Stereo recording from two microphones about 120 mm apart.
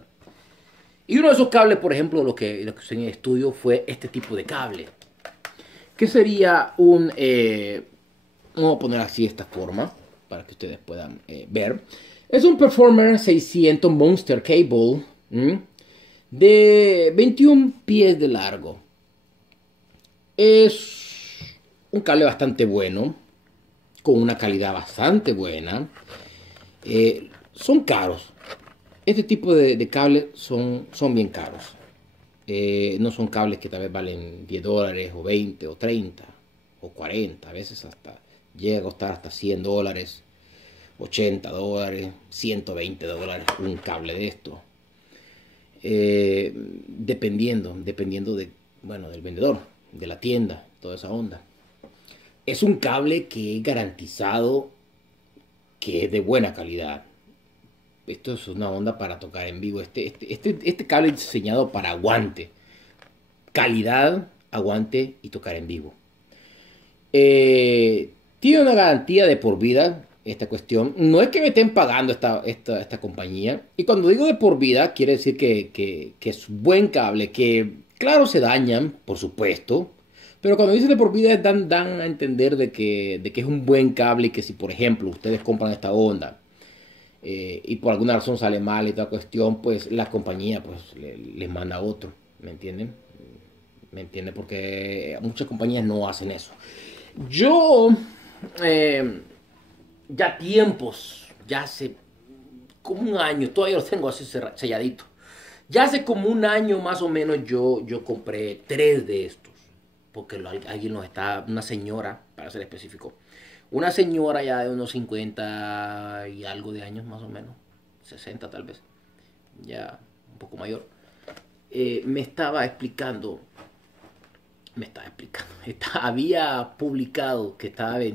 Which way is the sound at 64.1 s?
55° left (ahead or behind).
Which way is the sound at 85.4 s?
55° left (ahead or behind).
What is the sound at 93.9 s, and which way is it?
Speech, 55° left (ahead or behind).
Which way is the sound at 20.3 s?
45° left (ahead or behind).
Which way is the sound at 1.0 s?
10° right (ahead or behind).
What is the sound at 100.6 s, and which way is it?
Speech, centre (ahead or behind).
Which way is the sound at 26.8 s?
55° left (ahead or behind).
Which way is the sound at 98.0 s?
25° left (ahead or behind).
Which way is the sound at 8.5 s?
55° left (ahead or behind).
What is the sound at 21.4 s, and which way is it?
Speech, 45° left (ahead or behind).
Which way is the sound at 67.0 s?
55° left (ahead or behind).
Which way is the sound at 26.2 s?
55° left (ahead or behind).